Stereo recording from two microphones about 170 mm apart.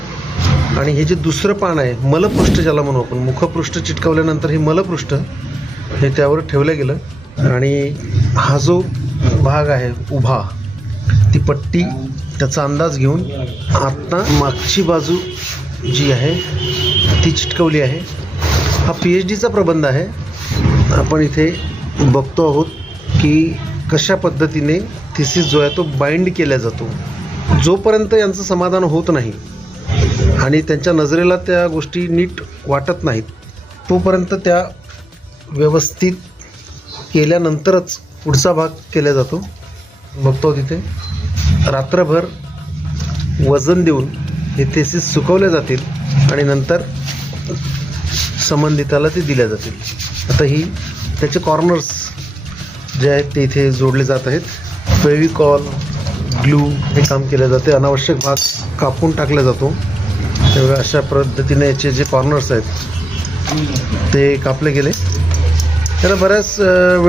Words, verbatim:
आणि हे जे दुसरं पान आहे मलपृष्ठ ज्याला म्हणू आपण, मुखपृष्ठ चिटकवल्यानंतर हे मलपृष्ठ हे त्यावर ठेवलं गेलं आणि हा जो भाग आहे उभा, ती पट्टी त्याचा अंदाज घेऊन आता मागची बाजू जी आहे ती चिटकवली आहे. हा पी एच डीचा प्रबंध आहे. आपण इथे बघतो आहोत की कशा पद्धतीने थिसिस जो आहे तो बाइंड केला जातो. जोपर्यंत यांचं समाधान होत नाही आणि त्यांच्या नजरेला त्या गोष्टी नीट वाटत नाहीत तोपर्यंत त्या व्यवस्थित केल्यानंतरच पुढचा भाग केला जातो. बघतो तिथे रात्रभर वजन देऊन हे थिसिस सुकवले जातील आणि नंतर संबंधिताला ते दिल्या जातील. आता ही त्याचे कॉर्नर्स जे आहेत ते इथे जोडले जात आहेत. फेविकॉल, ग्लू हे काम केले जाते. अनावश्यक भाग कापून टाकला जातो. तेव्हा अशा पद्धतीने याचे जे कॉर्नर्स आहेत ते कापले गेले. त्याला बऱ्याच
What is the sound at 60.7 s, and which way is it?
Speech, 10° left (ahead or behind).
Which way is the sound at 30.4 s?
5° left (ahead or behind).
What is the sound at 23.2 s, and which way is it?
Speech, 10° left (ahead or behind).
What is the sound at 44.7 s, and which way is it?
Speech, 10° left (ahead or behind).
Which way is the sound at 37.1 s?
30° left (ahead or behind).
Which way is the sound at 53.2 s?
10° left (ahead or behind).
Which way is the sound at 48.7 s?
5° left (ahead or behind).